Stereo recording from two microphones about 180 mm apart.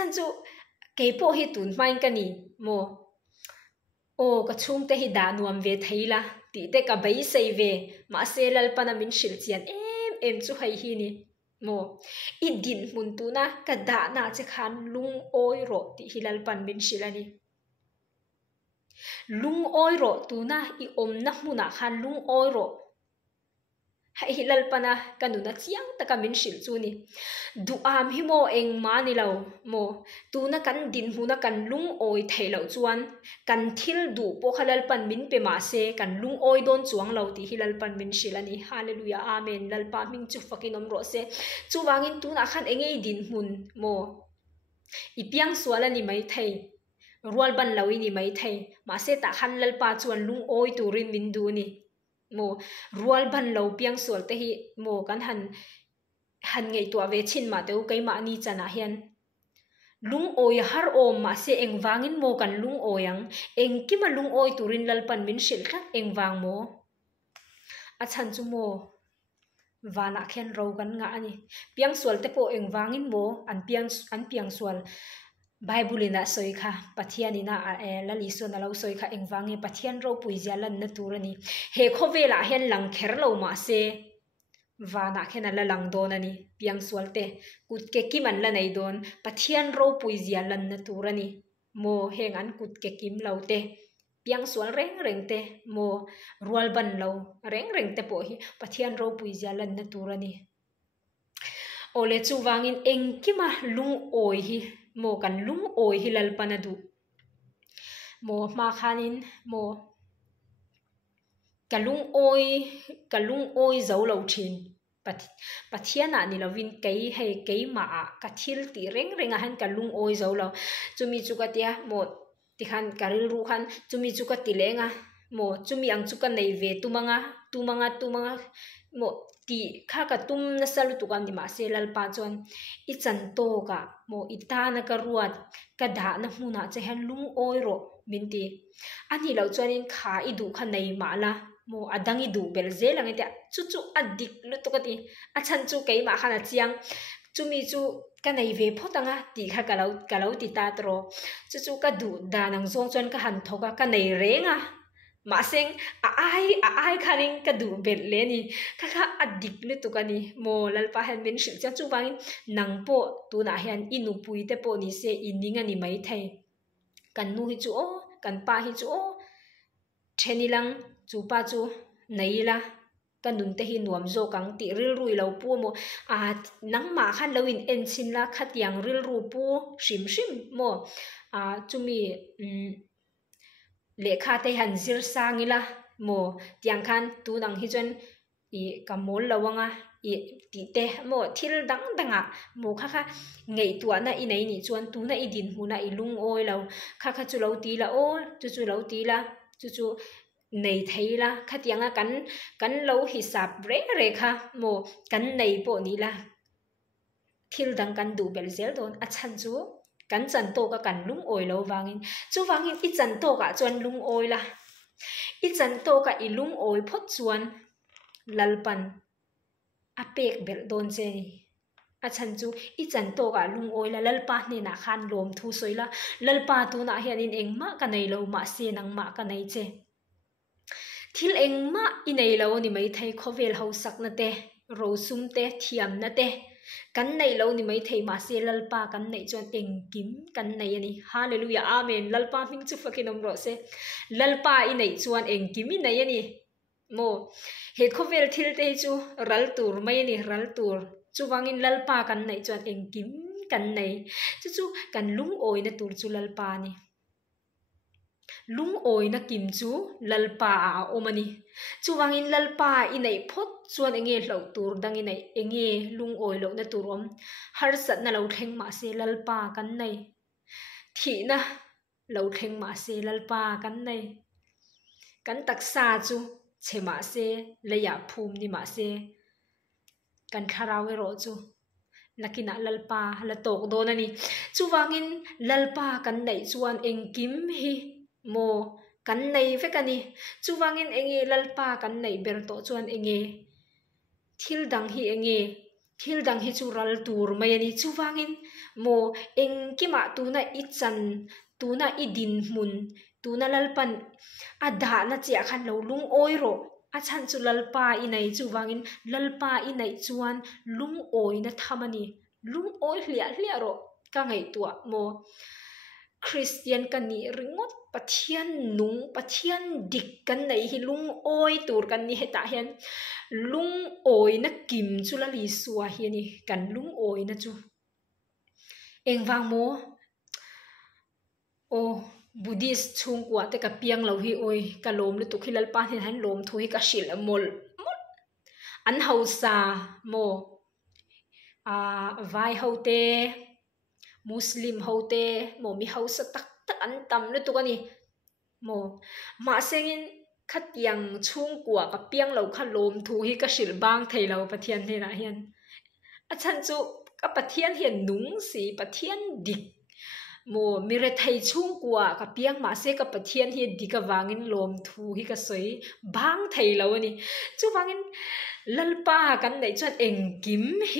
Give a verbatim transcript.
chu ke po hi tun main ka ni mo o ka chung te hi da nuam ve theila ti te ka bai sei ve ma selal panamin shil chian em em chu hai hi ni mo i din mun tu na ka da na che khan lung oi ro ti hilal pan min shilani lung oi ro tu na i om na hmuna khan lung oi ro hai hilal pana kanuna chiang taka min shil chu ni du am hi mo eng ma ni lo mo tu na kan din huna kan lung oi theilo chuan kan thil du po khalal pan min pe ma se kan lung oi don chuang lo ti hilal pan min shilani hallelujah amen lalpa ming chu fakinom ro se chu wangin tu na khan engei din hun mo ipiang swalani mai thei rual ban lawi ni mai thei ma se ta khan lalpa chuan lung oi turin min du ni mo rual ban lo piang sol te hi mo kan han han ngei to ve chin ma teu kai ma ni chana hian lung oi har om ma se eng wangin mo kan lung oyang eng kima lung oi turin lalpan min shil khat eng wang mo achan chu mo wana khen ro kan nga ani piang sol te po eng wangin mo an piang an piang sol Bible na soi kha pathian ina lali so na lo soi kha eng wange pathian ro puizia lan na turani he khovela hen lang kher lo ma se wana khena la lang don ani piang sualte kut ke ki man la nei don pathian ro puizia lan na turani mo heng an kut ke kim laute piang sual reng reng te mo rual ban lo reng reng te po hi pathian ro puizia lan na turani ole chu wangin eng kima lung oi hi mo kan lung oi hilal panadu mo ma khanin mo kalung oi kalung oi zo lo thin pat pathiana ni lovin kai he kai ma ka thil ti reng reng han kalung oi zo lo chumi chukatia mo ti khan karil ru khan chumi chukati lenga mo chumi ang chuka nei ve tumanga tumanga tumanga mo ti kha ka tum na salu tukan ni ma se lal pa chon i chan to ka mo itana ka ruat ka da na hmuna che han lung oi ro min ti ani lo chonin kha i du kha nei ma la mo adangi du bel ze lang te chu chu adik lu to ka ti a chan chu kai ma khana chiang chumi chu ka nei ve photanga ti kha ka lo ka lo ti ta tro chu chu ka du da nang zong chon ka han thoka ka nei renga ma seng a ai a ai kharing ka du bel le ni kha kha adik le tu ka ni mo lalpa han men shil cha chu wangin nang po tu na hian inu pui te po ni se ininga ni mai thai kan nu hi chu o kan pa hi chu o thenilang chu pa chu neila kanun te hi nuam zo kang ti ril rui lo pu mo a nang ma khan loin en sin la khatyang ril ru pu shim shim mo a chumi lekha te han zir sangila mo tiang khan tu nang hi chen i kamol lawanga i ti te mo thil dang danga mo kha kha ngei tua na i nei ni chuan tu na i din huna i lung oi lo kha kha chu lo ti la o chu chu lo ti la chu chu nei thei la khatianga kan kan lo hisap re re kha mo kan nei po ni la thil dang kan du bel zel don a chan chu kan chan to ka kan lung oi lo wangin chu wangin i chan to ka chuan lung oi la i chan to ka i lung oi phot chuan lalpan apek bel don che a chan chu i chan to ka lung oi la lalpa ne na khan lom thu soila lalpa tu na hianin engma ka nei lo ma se nang ma ka nei che thil engma i nei lo ni mai thai khovel ho sak na te ro sum te thiam na te kan nei lo ni mai thei ma se lalpa kan nei chuan eng kim kan nei ani hallelujah amen lalpa ming chu fakinom ro se lalpa i nei chuan eng kim i nei ani mo he khovel thil te chu ral tur mai ni ral tur chu wangin lalpa kan nei chuan eng kim kan nei chu chu kan lung oi na tur chu lalpa ni lung oi na kim chu lalpa a omani chu wangin lalpa i nei phot chuan enge hlo tur dang i nei enge lung oi lo na turom har sat na lo thleng ma se lalpa kan nei thi na lo thleng ma se lalpa kan nei kan taksa chu chema se leya phum ni ma se kan kharawe ro chu lakina lalpa la tok don ani chu wangin lalpa kan nei chuan engkim hi mo kan nei ve kani chu wangin enge lalpa kan nei ber to chuan enge thil dang hi enge thil dang hi chu ral tur mai ani chu wangin mo engkima tuna i chan tuna i din mun tuna lalpan ada na chia khan lo lung oi ro a chan chu lalpa i nei chu wangin lalpa i nei chuan lung oi na thamani lung oi hlia hlia ro ka ngai tua mo Christian kan ni ringot pathian nung pathian dik kan nei hi lung oi tur kan ni heta hian lung oi na kim chu la li suwa hi ni kan lung oi na chu engwang mo o Buddhist chung kwa te ka piang lo hi oi ka lom lu tu khilal pa hin han lom thu hi ka shil mol mol an hausa mo a vai hote Muslim hote mo mi hausa tak tak an tam lu tu kani mo ma sengin khatiang chung kwa ka piang lo kha lom thu hi ka shil bang thei lo pathian he na hian a chan chu ka pathian hian nung si pathian dik mo mire thai chung kwa ka piang ma se ka pathian hi dika wangin lom thu hi ka soi bang thei lo ani chu wangin lalpa kan nei chuan eng kim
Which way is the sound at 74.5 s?
20° right (ahead or behind).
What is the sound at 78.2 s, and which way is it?
A woman's voice, 20° right (ahead or behind).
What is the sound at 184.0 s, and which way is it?
A woman's voice, 20° right (ahead or behind).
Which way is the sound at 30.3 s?
20° right (ahead or behind).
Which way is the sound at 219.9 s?
20° right (ahead or behind).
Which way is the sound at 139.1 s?
20° right (ahead or behind).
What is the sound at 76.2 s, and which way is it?
A woman's voice, 20° right (ahead or behind).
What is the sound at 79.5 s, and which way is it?
A woman's voice, 20° right (ahead or behind).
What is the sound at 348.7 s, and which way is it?
A woman's voice, 20° right (ahead or behind).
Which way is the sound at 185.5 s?
20° right (ahead or behind).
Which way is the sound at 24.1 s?
20° right (ahead or behind).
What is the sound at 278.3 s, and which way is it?
A woman's voice, 20° right (ahead or behind).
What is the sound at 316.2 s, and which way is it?
Speech, 20° right (ahead or behind).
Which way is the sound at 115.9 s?
15° right (ahead or behind).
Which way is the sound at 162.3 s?
20° right (ahead or behind).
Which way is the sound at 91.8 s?
20° right (ahead or behind).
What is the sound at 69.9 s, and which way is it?
A woman's voice, 20° right (ahead or behind).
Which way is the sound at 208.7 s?
20° right (ahead or behind).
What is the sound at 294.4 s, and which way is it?
A woman's voice, 20° right (ahead or behind).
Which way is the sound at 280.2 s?
20° right (ahead or behind).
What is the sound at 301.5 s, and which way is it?
Speech, 20° right (ahead or behind).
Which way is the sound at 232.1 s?
20° right (ahead or behind).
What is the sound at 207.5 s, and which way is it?
A woman's voice, 20° right (ahead or behind).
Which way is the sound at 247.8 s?
20° right (ahead or behind).